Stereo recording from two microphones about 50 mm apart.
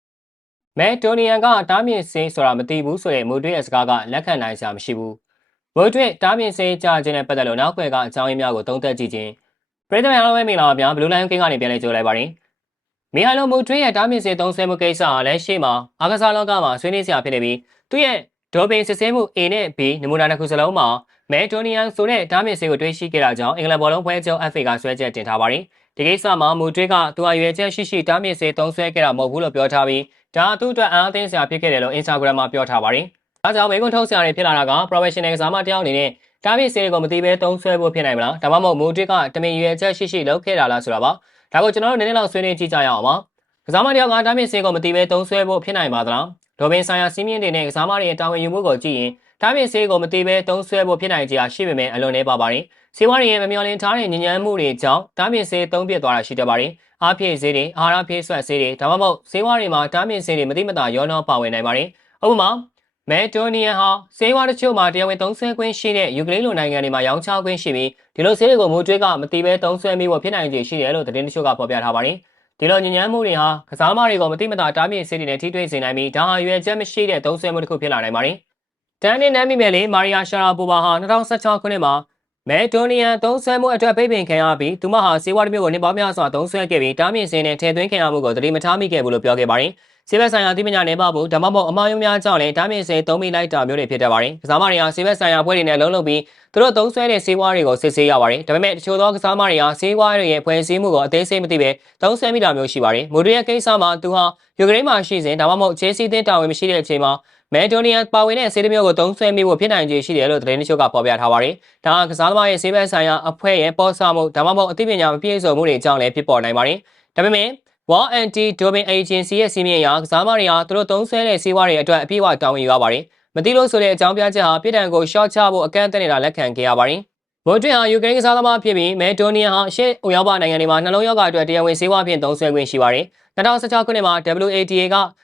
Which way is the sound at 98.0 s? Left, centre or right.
Centre.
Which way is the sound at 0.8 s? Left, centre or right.
Left.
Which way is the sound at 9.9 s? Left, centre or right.
Left.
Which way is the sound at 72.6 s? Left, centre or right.
Left.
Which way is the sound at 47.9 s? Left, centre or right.
Left.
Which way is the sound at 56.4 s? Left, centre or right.
Left.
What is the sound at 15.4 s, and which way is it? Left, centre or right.
Speech, centre.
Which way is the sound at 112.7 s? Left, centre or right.
Centre.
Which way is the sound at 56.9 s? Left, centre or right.
Left.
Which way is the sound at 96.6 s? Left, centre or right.
Centre.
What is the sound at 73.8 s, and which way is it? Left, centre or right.
Speech, left.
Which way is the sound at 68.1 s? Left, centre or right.
Left.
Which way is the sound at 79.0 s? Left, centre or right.
Left.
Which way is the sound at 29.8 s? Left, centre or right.
Left.